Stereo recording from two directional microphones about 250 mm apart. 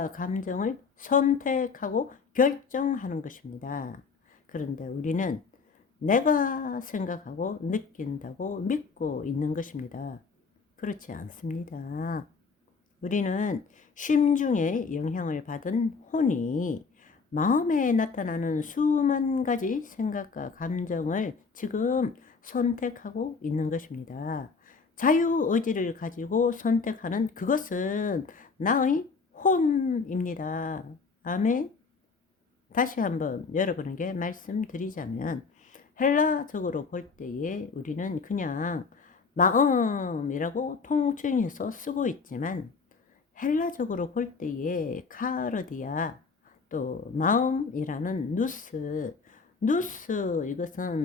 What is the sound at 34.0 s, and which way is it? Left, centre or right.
Speech, left.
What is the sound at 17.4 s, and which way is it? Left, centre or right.
A woman's voice, left.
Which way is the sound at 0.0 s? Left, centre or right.
Left.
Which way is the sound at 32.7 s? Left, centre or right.
Left.